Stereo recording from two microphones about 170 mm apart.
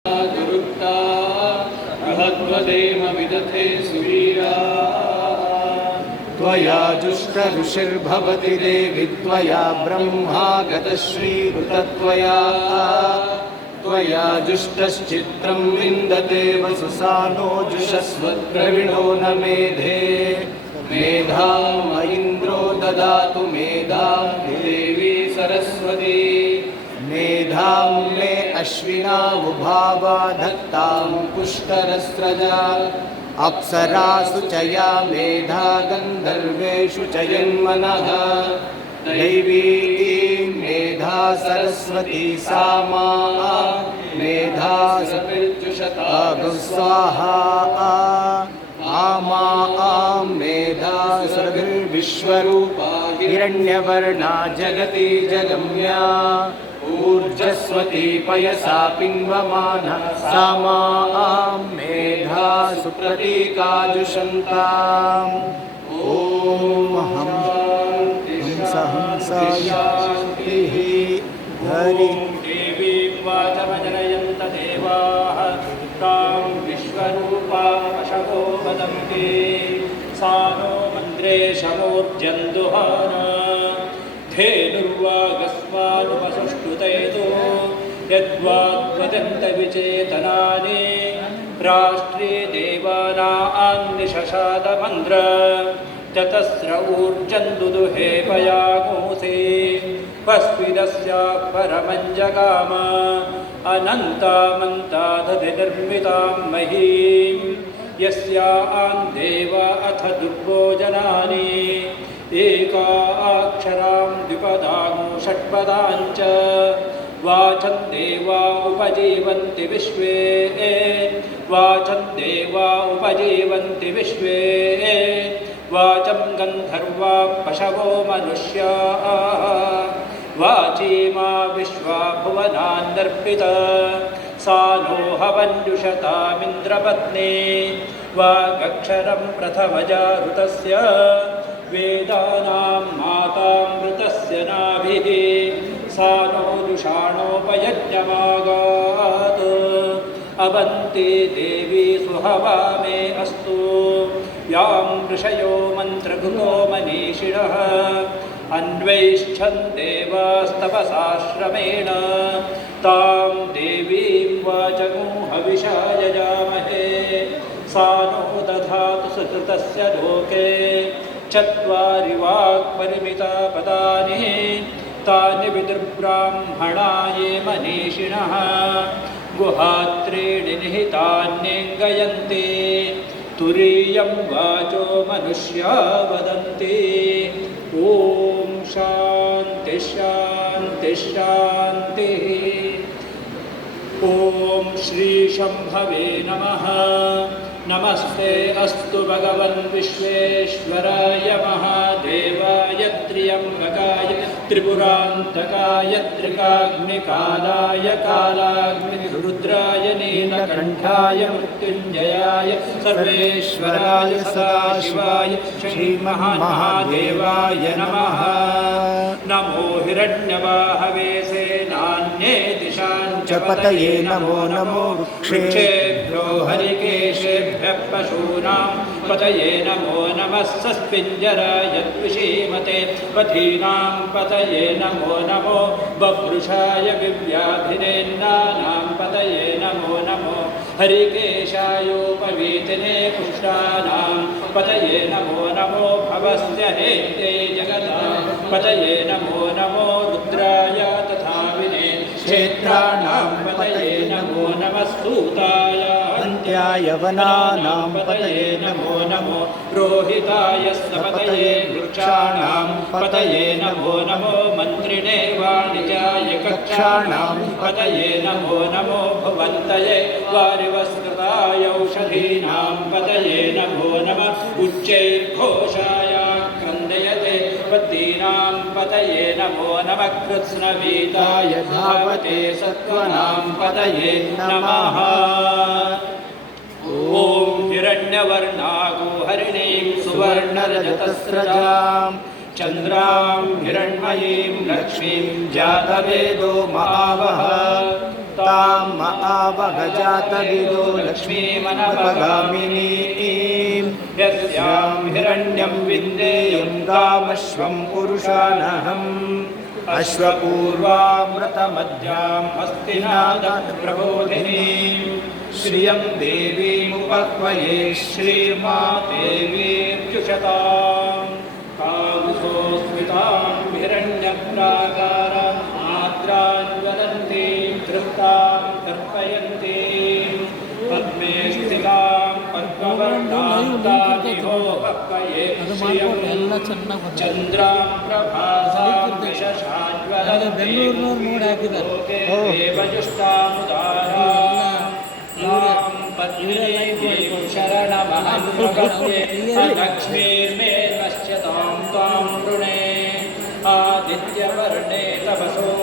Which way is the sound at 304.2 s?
10° right (ahead or behind).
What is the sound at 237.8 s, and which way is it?
Chant, 15° left (ahead or behind).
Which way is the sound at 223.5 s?
Centre (ahead or behind).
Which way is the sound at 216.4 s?
Centre (ahead or behind).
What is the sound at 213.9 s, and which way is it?
Mantra, centre (ahead or behind).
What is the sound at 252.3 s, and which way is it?
Chant, 25° left (ahead or behind).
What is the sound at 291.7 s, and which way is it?
Speech, 5° right (ahead or behind).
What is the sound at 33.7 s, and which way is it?
Mantra, centre (ahead or behind).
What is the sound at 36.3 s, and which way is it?
Mantra, 20° left (ahead or behind).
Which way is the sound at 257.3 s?
45° left (ahead or behind).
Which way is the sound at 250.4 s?
20° left (ahead or behind).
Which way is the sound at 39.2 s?
Centre (ahead or behind).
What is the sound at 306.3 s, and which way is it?
Speech, centre (ahead or behind).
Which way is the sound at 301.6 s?
Centre (ahead or behind).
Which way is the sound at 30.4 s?
20° left (ahead or behind).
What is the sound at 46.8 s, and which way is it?
Mantra, centre (ahead or behind).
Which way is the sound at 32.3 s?
20° left (ahead or behind).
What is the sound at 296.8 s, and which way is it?
Speech, centre (ahead or behind).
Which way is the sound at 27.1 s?
20° left (ahead or behind).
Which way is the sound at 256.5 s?
Centre (ahead or behind).